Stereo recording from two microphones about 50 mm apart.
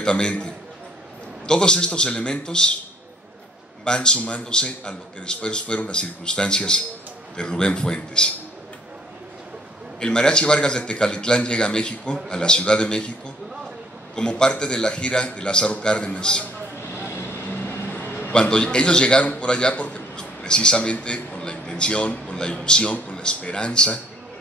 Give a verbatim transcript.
Perfectamente. Todos estos elementos van sumándose a lo que después fueron las circunstancias de Rubén Fuentes. El Mariachi Vargas de Tecalitlán llega a México, a la Ciudad de México, como parte de la gira de Lázaro Cárdenas. Cuando ellos llegaron por allá, porque pues, precisamente con la intención, con la ilusión, con la esperanza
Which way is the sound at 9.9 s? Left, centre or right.
Centre.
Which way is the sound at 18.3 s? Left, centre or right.
Centre.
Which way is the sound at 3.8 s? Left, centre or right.
Centre.